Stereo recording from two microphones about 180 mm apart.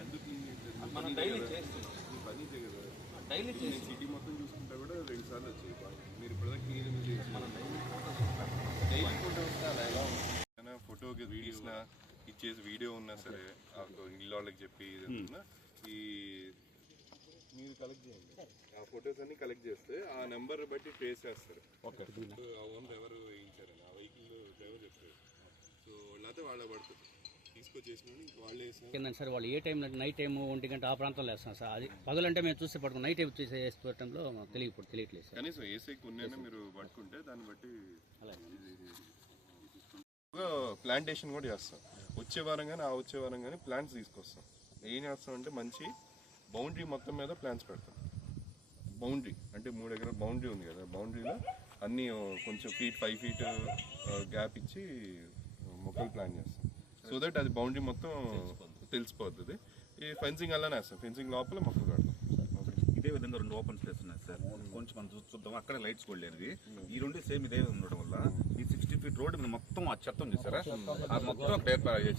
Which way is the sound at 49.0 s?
5° left (ahead or behind).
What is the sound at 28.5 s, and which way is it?
Speech, 40° right (ahead or behind).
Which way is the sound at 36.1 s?
Centre (ahead or behind).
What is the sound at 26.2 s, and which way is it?
Speech, 55° right (ahead or behind).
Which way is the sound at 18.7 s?
60° left (ahead or behind).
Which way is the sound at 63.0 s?
10° left (ahead or behind).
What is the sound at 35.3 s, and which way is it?
Speech, 5° right (ahead or behind).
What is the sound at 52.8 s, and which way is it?
Speech, 5° left (ahead or behind).